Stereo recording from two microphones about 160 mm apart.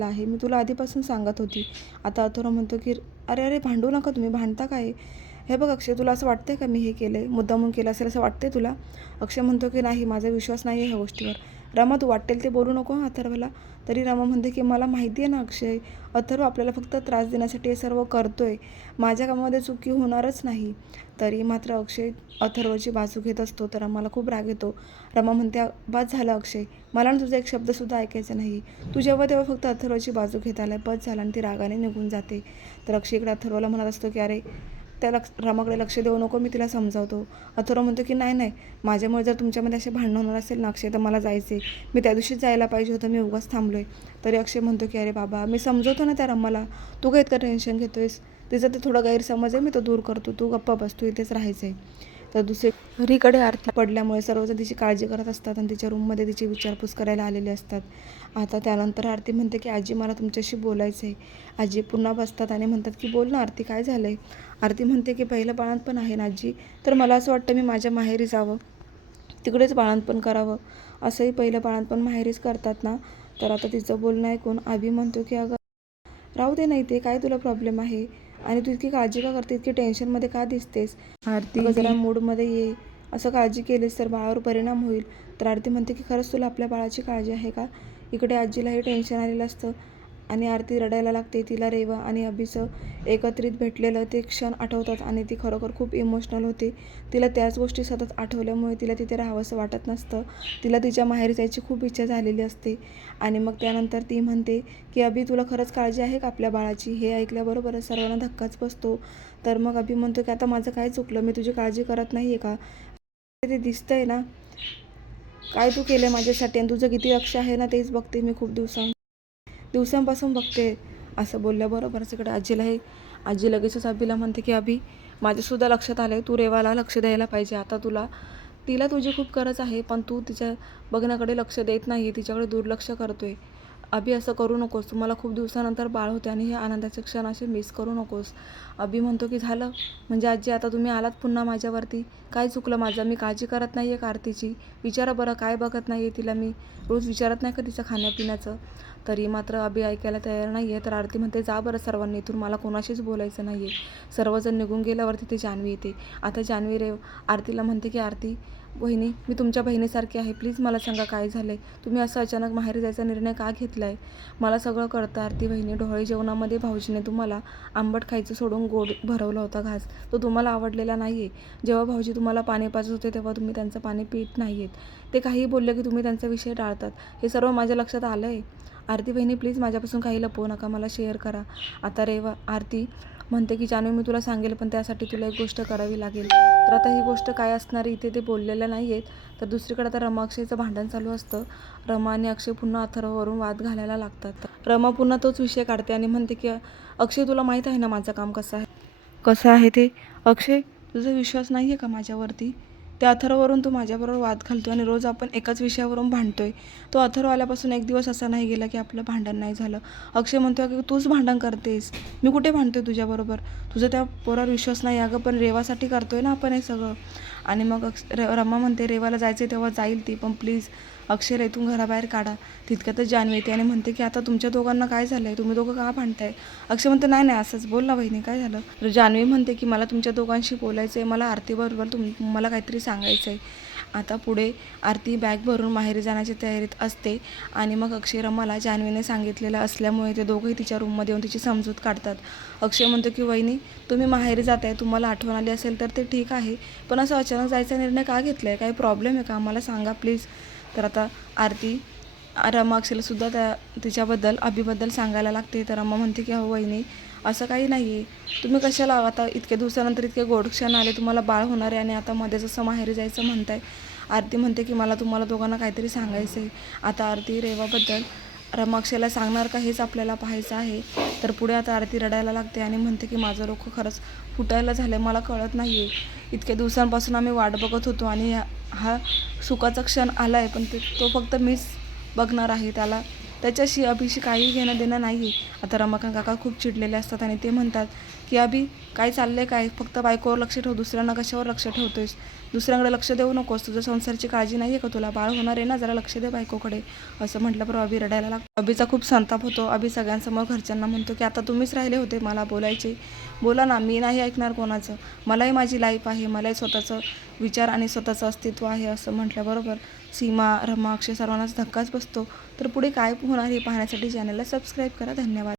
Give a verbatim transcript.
आहे, मी तुला आधीपासून सांगत होती. आता अथर्व म्हणतो की अरे अरे भांडू नका तुम्ही, भांडता काय? हे बघ अक्षय, तुला असं वाटतंय का मी हे केलं आहे, मुद्दामून केलं असेल असं वाटतंय तुला? अक्षय म्हणतो की नाही, माझा विश्वास नाही आहे ह्या गोष्टीवर. रमा तू वाटेल ते बोलू नको अथर्वला. तरी रमा म्हणते की मला माहिती आहे ना अक्षय, अथर्व आपल्याला फक्त त्रास देण्यासाठी हे सर्व करतो आहे, माझ्या कामामध्ये चुकी होणारच नाही. तरी मात्र अक्षय अथर्वची बाजू घेत असतो. तर रमाला खूप राग येतो. रमा म्हणते बस झालं अक्षय, मला ना तुझा एक शब्दसुद्धा ऐकायचा नाही, तू जेव्हा तेव्हा फक्त अथर्वची बाजू घेत आलाय, बस झाला. आणि ती रागाने निघून जाते. तर अक्षय इकडे अथर्वला म्हणत असतो की अरे त्या लक्ष रमाकडे लक्ष देऊ नको, मी तिला समजावतो. अथर्व म्हणतो की नाही नाही, माझ्यामुळे जर तुमच्यामध्ये असे भांडणं होणार असेल ना अक्षय, तर मला जायचे, मी त्या दिवशीच जायला पाहिजे होतं, मी उगाच थांबलो आहे. तरी अक्षय म्हणतो की अरे बाबा, मी समजवतो ना त्या रमाला, तू काय इतकं टेन्शन घेतो आहेस, तिचं ते थोडं गैरसमज आहे, मी तो दूर करतो, तू गप्पा बस, तू इथेच राहायचं आहे. तर दुसरीकडे आरती पडल्यामुळे सर्वजण तिची काळजी करत असतात आणि तिच्या रूममध्ये तिची विचारपूस करायला आलेली असतात. आता त्यानंतर आरती म्हणते की आजी मला तुमच्याशी बोलायचं आहे. आजी पुन्हा बसतात आणि म्हणतात की बोल ना आरती, काय झालं आहे? आरती म्हणते की पहिलं बाळंतपण आहे ना आजी, तर मला असं वाटतं मी माझ्या माहेरी जावं, तिकडेच बाळंतपण करावं. असंही पहिलं बाळंतपण माहेरीच करतात ना. तर आता तिचं बोलणं ऐकून आभी म्हणतो की अगं राहू दे, नाही ते काय तुला प्रॉब्लेम आहे आणि तू इतकी काळजी का करते, इतकी टेन्शनमध्ये का दिसतेस? आरती जरा मूडमध्ये ये, असं काळजी केलीस तर बाळावर परिणाम होईल. तर आरती म्हणते की खरंच तुला आपल्या बाळाची काळजी आहे का? इकडे आजीलाही टेन्शन आलेलं असतं आणि आरती रडायला लागते. तिला रेवा आणि अभिचं एकत्रित भेटलेलं ते क्षण आठवतात आणि ती खरोखर खूप इमोशनल होते. तिला त्याच गोष्टी सतत आठवल्यामुळे तिला तिथे राहावंसं वाटत नसतं. तिला तिच्या माहेरी जायची खूप इच्छा झालेली असते. आणि मग त्यानंतर ती म्हणते की अभि तुला खरंच काळजी आहे का आपल्या बाळाची? हे ऐकल्याबरोबरच सर्वांना धक्काच बसतो. तर मग अभि म्हणतो की आता माझं काय चुकलं, मी तुझी काळजी करत नाही आहे का? ते दिसतंय ना काय तू केलं माझ्यासाठी, आणि तुझं किती लक्ष आहे ना तेच बघते मी, खूप दिवसां दिवसांपासून बघते. असं बोलल्याबरोबरच इकडे आजीलाही आजी लगेचच अभिला म्हणते की अभि माझ्यासुद्धा लक्षात आलं आहे, तू रेवाला लक्ष द्यायला पाहिजे. आता तुला तिला तुझी खूप गरज आहे, पण तू तिच्या बघण्याकडे लक्ष देत नाही आहे, तिच्याकडे दुर्लक्ष करतो आहे. अभि असं करू नकोस, तुम्हाला खूप दिवसानंतर बाळ होते आणि हे आनंदाचे क्षण असे मिस करू नकोस. अभि म्हणतो की झालं म्हणजे आजी, आता तुम्ही आलात पुन्हा माझ्यावरती, काय चुकलं माझं? मी काळजी करत नाही आहे कार्तीची, विचारा बरं काय बघत नाही आहे तिला, मी रोज विचारत नाही का तिचं खाण्यापिण्याचं? तरी मात्र अभि ऐकायला तयार नाही आहे. तर आरती म्हणते जा बरं सर्वांनी, इथून मला कोणाशीच बोलायचं नाही आहे. सर्वजण निघून गेल्यावरती ते जान्हवी येते. आता जान्हवी रे आरतीला म्हणते की आरती वहिनी, मी तुमच्या बहिणीसारखी आहे, प्लीज मला सांगा काय झालं आहे. तुम्ही असं अचानक माहेरी जायचा निर्णय का घेतला आहे? मला सगळं कळतं आरती बहिणी. ढोळे जेवणामध्ये भाऊजीने तुम्हाला आंबट खायचं सोडून गोड भरवला होता घास. तो तुम्हाला आवडलेला नाही आहे. जेव्हा भाऊजी तुम्हाला पाणी पाजत होते तेव्हा तुम्ही त्यांचं पाणी पित नाही आहेत. ते काहीही बोलले की तुम्ही त्यांचा विषय टाळतात. हे सर्व माझ्या लक्षात आलं आहे. आरती बहिणी, प्लीज माझ्यापासून काही लपवू नका, मला शेअर करा. आता रेवा आरती म्हणते की जानू, मी तुला सांगेल, पण त्यासाठी तुला एक गोष्ट करावी लागेल. तर आता ही गोष्ट काय असणार इथे ते बोललेलं नाही आहेत. तर दुसरीकडे आता रमा अक्षयचं भांडण चालू असतं. रमा आणि अक्षय पुन्हा अथर्ववरून वाद घालायला लागतात. रमा पुन्हा तोच विषय काढते आणि म्हणते की अक्षय, तुला माहीत आहे ना माझं काम कसं आहे कसं आहे ते. अक्षय, तुझा विश्वास नाही आहे का माझ्यावरती? त्या अथर्ववरून तो माझ्याबरोबर वाद घालतो आणि रोज आपण एकाच विषयावरून भांडतोय. तो अथर्व आल्यापासून एक दिवस असा नाही गेला की आपलं भांडण नाही झालं. अक्षय म्हणतो की तूच भांडण करतेस, मी कुठे भांडतोय तुझ्याबरोबर? तुझं त्या पोरावर विश्वास नाही. अगं पण रेवासाठी करतोय ना आपण हे सगळं. आणि मग अक्ष रमा म्हणते रेवाला जायचं तेव्हा जाईल ती, पण प्लीज अक्षयला इथून घराबाहेर काढा. तितक्यातच जान्हवी येते आणि म्हणते की आता तुमच्या दोघांना काय झालं आहे? तुम्ही दोघं का भांडताय? अक्षय म्हणते नाही नाही असंच बोल ना बहिणी, काय झालं? तर जान्हवी म्हणते की मला तुमच्या दोघांशी बोलायचं आहे, मला आरतीबरोबर तुम मला काहीतरी सांगायचं आहे. आता पुढे आरती बॅग भरून माहेरी जाण्याच्या तयारीत असते आणि मग अक्षय रमाला जान्हवीने सांगितलेलं असल्यामुळे ते दोघंही तिच्या रूममध्ये येऊन तिची समजूत काढतात. अक्षय म्हणतो की वहिनी, तुम्ही माहेरी जाताय, तुम्हाला आठवण आली असेल तर ते ठीक आहे, पण असं अचानक जायचा निर्णय का घेतला आहे? काही प्रॉब्लेम आहे का? आम्हाला सांगा प्लीज. तर आता आरती रमा अक्षयलासुद्धा त्या तिच्याबद्दल अभिबद्दल सांगायला लागते. तर रमा म्हणते की हो वहिनी, असं काही नाही आहे, तुम्ही कशाला आता इतक्या दिवसानंतर इतके गोड क्षण आले, तुम्हाला बाळ होणार आहे आणि आता मध्येच असं माहेरी जायचं म्हणताय. आरती म्हणते की मला तुम्हाला दोघांना काहीतरी सांगायचं आहे. आता आरती रेवाबद्दल रमा अक्षयला सांगणार का हेच आपल्याला पाहायचं आहे. तर पुढे आता आरती रडायला लागते आणि म्हणते की माझं डोकं खरंच फुटायला झालं आहे, मला कळत नाही आहे. इतक्या दिवसांपासून आम्ही वाट बघत होतो आणि हा सुखाचा क्षण आला आहे, पण ते तो फक्त मीच बघणार आहे. त्याला त्याच्याशी अभिशी काही घेणं देणं नाही आहे. आता रमाकांत काका खूप चिडलेले असतात आणि ते म्हणतात की अभि काय चाललं आहे काय? फक्त बायकोवर लक्ष ठेव, दुसऱ्यांना कशावर लक्ष ठेवतोयस? दुसऱ्यांकडे लक्ष देऊ नकोस, तुझ्या संसाराची काळजी नाही आहे का तुला? बाळ होणार आहे ना, जरा लक्ष दे बायकोकडे. असं म्हटलं पण अभि रडायला लागतो. अभिचा खूप संताप होतो. अभि सगळ्यांसमोर घरच्यांना म्हणतो की आता तुम्हीच राहिले होते मला बोलायचे, बोला ना, मी नाही ऐकणार कोणाचं. मलाही माझी लाईफ आहे, मलाही स्वतःचं विचार आणि स्वतःचं अस्तित्व आहे. असं म्हटल्याबरोबर सीमा, रमा, अक्षय सर्वांनाच धक्काच बसतो. तर पुढे काय होणार हे पाहण्यासाठी चॅनलला सबस्क्राईब करा. धन्यवाद.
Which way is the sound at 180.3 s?
30° right (ahead or behind).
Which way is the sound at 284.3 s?
35° right (ahead or behind).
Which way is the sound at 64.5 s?
55° right (ahead or behind).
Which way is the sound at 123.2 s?
30° right (ahead or behind).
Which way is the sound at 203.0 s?
30° right (ahead or behind).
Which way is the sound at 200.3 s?
50° right (ahead or behind).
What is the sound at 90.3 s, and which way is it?
A woman's voice, 40° right (ahead or behind).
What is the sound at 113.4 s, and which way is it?
Speech, 45° right (ahead or behind).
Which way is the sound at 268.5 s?
30° right (ahead or behind).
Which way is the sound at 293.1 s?
30° right (ahead or behind).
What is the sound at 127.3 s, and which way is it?
A woman's voice, 30° right (ahead or behind).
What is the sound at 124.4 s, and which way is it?
Speech, 50° right (ahead or behind).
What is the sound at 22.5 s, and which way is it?
A woman's voice, 45° right (ahead or behind).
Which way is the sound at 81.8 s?
30° right (ahead or behind).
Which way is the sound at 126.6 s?
85° right.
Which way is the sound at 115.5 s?
50° right (ahead or behind).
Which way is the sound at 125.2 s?
40° right (ahead or behind).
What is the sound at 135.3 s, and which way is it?
A woman's voice, 30° right (ahead or behind).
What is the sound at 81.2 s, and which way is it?
Speech, 15° right (ahead or behind).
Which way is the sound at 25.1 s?
35° right (ahead or behind).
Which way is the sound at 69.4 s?
40° right (ahead or behind).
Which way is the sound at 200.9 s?
35° right (ahead or behind).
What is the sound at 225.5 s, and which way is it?
A woman's voice, 30° right (ahead or behind).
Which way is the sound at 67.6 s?
50° right (ahead or behind).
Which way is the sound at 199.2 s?
60° right (ahead or behind).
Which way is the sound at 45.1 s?
45° right (ahead or behind).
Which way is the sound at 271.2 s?
30° right (ahead or behind).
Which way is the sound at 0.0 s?
35° right (ahead or behind).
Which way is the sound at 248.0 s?
30° right (ahead or behind).